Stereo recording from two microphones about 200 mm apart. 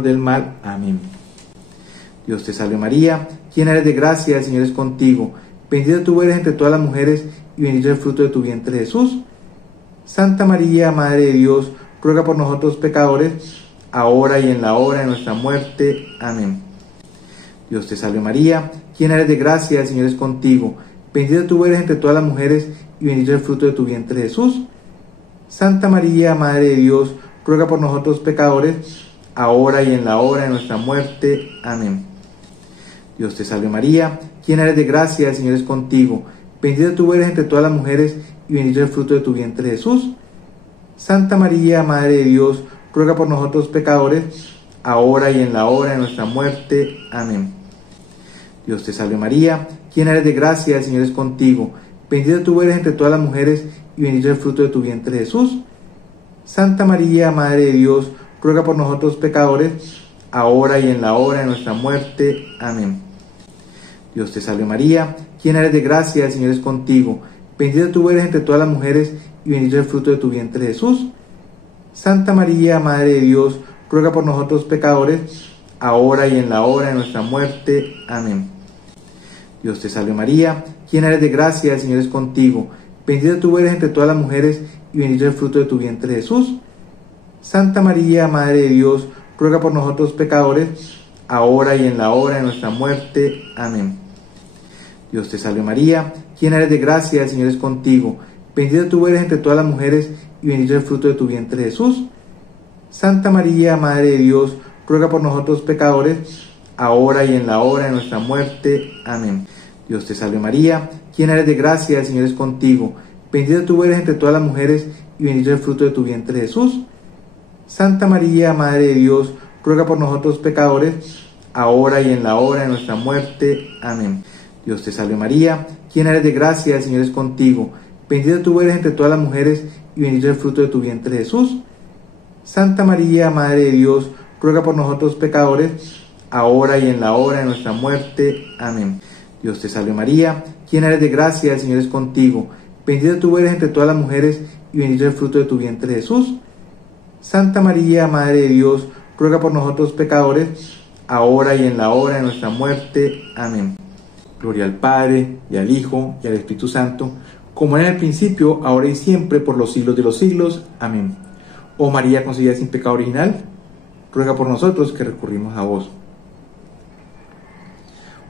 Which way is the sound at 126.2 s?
20° left (ahead or behind).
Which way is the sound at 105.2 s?
25° left (ahead or behind).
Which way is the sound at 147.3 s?
20° left (ahead or behind).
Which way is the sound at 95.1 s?
20° left (ahead or behind).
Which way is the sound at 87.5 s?
20° left (ahead or behind).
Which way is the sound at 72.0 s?
20° left (ahead or behind).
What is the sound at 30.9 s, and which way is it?
A man's voice, 20° left (ahead or behind).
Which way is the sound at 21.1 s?
25° left (ahead or behind).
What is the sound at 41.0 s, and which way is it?
A man's voice, 20° left (ahead or behind).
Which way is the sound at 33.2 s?
20° left (ahead or behind).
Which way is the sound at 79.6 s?
20° left (ahead or behind).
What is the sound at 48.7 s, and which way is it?
A man's voice, 20° left (ahead or behind).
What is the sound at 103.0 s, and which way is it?
A man's voice, 20° left (ahead or behind).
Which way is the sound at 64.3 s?
20° left (ahead or behind).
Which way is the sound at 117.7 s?
25° left (ahead or behind).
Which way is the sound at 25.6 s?
25° left (ahead or behind).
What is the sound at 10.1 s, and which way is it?
Speech, 25° left (ahead or behind).